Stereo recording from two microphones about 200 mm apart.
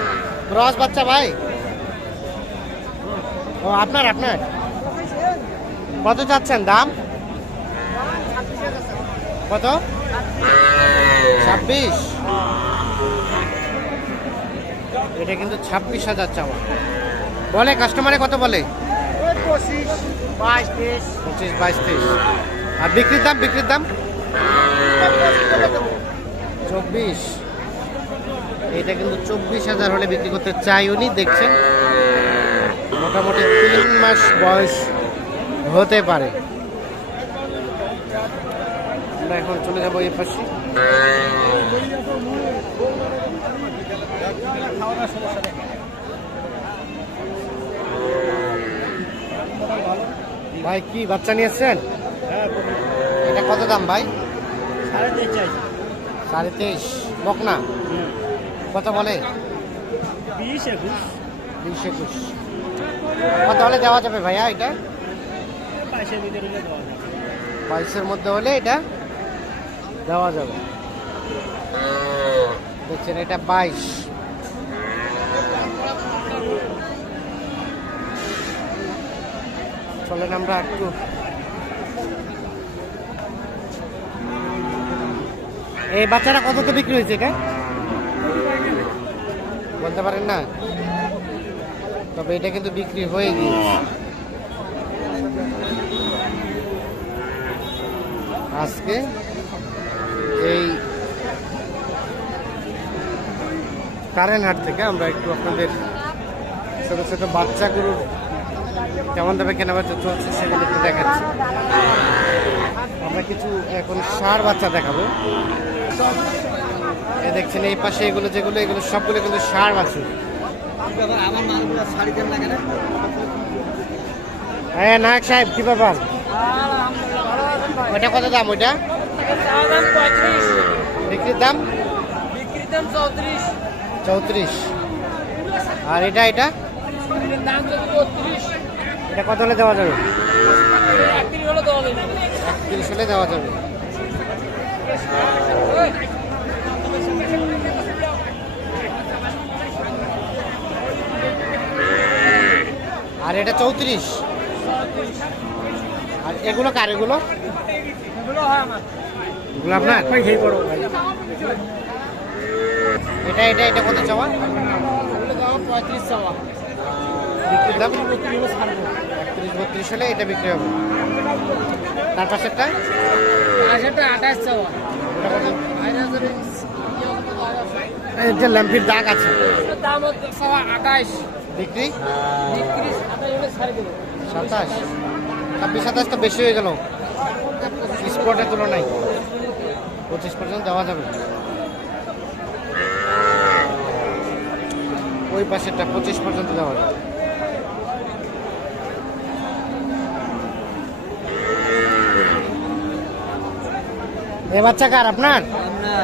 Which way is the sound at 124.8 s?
5° right (ahead or behind).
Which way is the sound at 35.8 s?
Centre (ahead or behind).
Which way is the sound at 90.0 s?
Centre (ahead or behind).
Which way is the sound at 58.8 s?
Centre (ahead or behind).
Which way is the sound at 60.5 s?
50° right (ahead or behind).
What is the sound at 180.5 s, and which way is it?
Speech, 45° right (ahead or behind).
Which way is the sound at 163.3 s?
Centre (ahead or behind).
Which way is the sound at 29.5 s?
Centre (ahead or behind).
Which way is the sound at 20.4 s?
Centre (ahead or behind).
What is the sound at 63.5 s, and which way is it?
Speech, 5° right (ahead or behind).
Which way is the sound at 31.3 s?
45° left (ahead or behind).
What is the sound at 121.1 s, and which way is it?
Speech, 55° left (ahead or behind).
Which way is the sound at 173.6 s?
55° right (ahead or behind).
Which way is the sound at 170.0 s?
Centre (ahead or behind).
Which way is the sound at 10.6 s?
45° left (ahead or behind).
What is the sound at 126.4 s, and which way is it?
Speech, 15° left (ahead or behind).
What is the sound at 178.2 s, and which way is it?
Speech, 15° right (ahead or behind).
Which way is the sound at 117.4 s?
Centre (ahead or behind).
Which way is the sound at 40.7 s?
55° left (ahead or behind).